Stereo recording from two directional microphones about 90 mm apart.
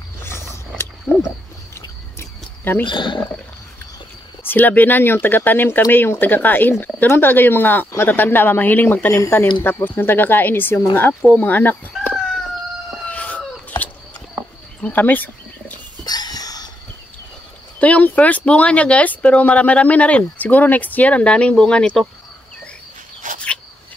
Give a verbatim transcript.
Hmm. Dami. Sila Benan, yung taga-tanim, kami yung taga-kain. Ganun talaga yung mga matatanda, mahiling magtanim-tanim. Tapos yung taga-kain is yung mga apo, mga anak. Ang tamis. Ito yung first bunga niya guys, pero marami-rami na rin. Siguro next year, ang daming bunga nito.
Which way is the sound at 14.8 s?
20° left (ahead or behind).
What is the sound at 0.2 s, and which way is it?
Wild animals, 25° left (ahead or behind).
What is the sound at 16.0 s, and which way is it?
Whispering, 50° left (ahead or behind).